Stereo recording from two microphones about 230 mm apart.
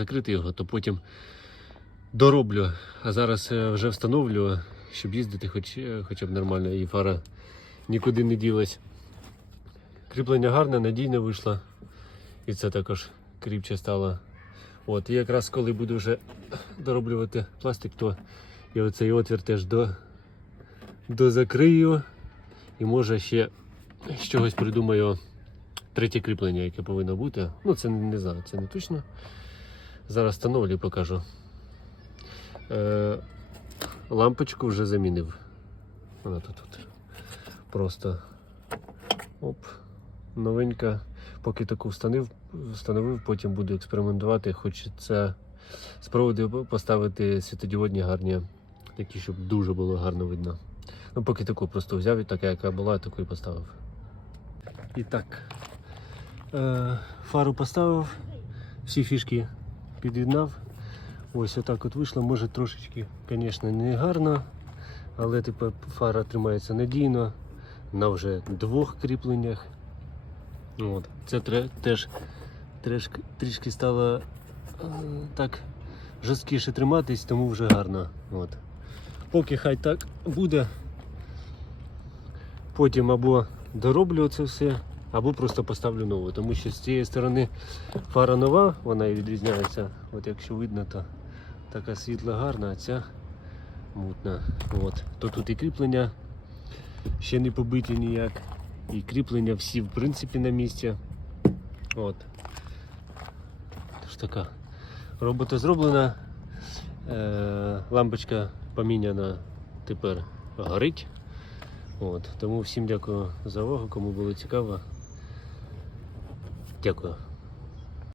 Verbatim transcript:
Закрити його, то потім дороблю, а зараз вже встановлю, щоб їздити хоч, хоча б нормально, і фара нікуди не ділась. Кріплення гарне, надійне вийшло, і це також кріпче стало. От, і якраз коли буду вже дороблювати пластик, то я оцей отвір теж до, дозакрию, і може ще з чогось придумаю третє кріплення, яке повинно бути. Ну це не знаю, це не точно. Зараз встановлю і покажу. Е, лампочку вже замінив. Вона тут, тут просто оп, новенька. Поки таку встановив, встановив, потім буду експериментувати. Хочеться спробувати поставити світодіодні гарні, такі, щоб дуже було гарно видно. Ну поки таку просто взяв і така, яка була, таку і поставив. І так, е, фару поставив, всі фішки під'єднав. Ось отак от вийшло, може трошечки, звісно, не гарно, але тепер фара тримається надійно, на вже двох кріпленнях. От. Це теж трішки, трішки стало е, так жорсткіше триматись, тому вже гарно. От. Поки хай так буде, потім або дороблю це все, або просто поставлю нову, тому що з цієї сторони фара нова, вона і відрізняється, от якщо видно, то така світла гарна, а ця мутна. От. То тут і кріплення ще не побиті ніяк, і кріплення всі в принципі на місці. От. Тож така робота зроблена, е, лампочка поміняна, тепер горить. От. Тому всім дякую за увагу, кому було цікаво. Дякую.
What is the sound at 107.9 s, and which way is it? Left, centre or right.
Speech, centre.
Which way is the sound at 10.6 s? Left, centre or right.
Centre.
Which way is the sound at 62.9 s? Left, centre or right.
Centre.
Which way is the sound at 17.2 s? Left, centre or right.
Left.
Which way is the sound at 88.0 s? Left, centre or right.
Left.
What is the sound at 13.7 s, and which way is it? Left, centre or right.
Speech, left.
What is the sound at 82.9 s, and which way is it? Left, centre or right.
Speech, left.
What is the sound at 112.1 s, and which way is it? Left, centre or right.
Speech, centre.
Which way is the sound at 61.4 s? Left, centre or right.
Left.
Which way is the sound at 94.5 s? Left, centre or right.
Centre.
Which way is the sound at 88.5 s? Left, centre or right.
Left.